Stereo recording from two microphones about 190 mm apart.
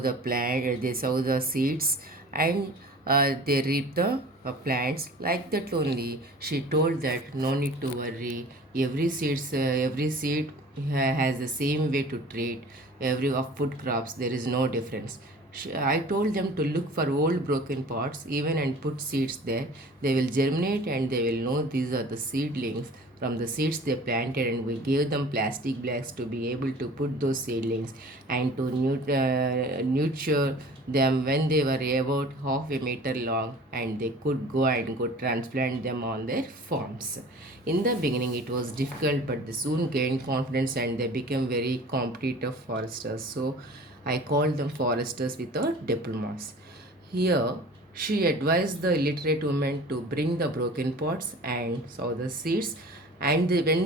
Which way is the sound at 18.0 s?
50° right (ahead or behind).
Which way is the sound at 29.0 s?
50° right (ahead or behind).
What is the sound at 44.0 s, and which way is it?
Speech, 50° right (ahead or behind).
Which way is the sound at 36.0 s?
50° right (ahead or behind).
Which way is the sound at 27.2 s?
45° right (ahead or behind).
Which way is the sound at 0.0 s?
50° right (ahead or behind).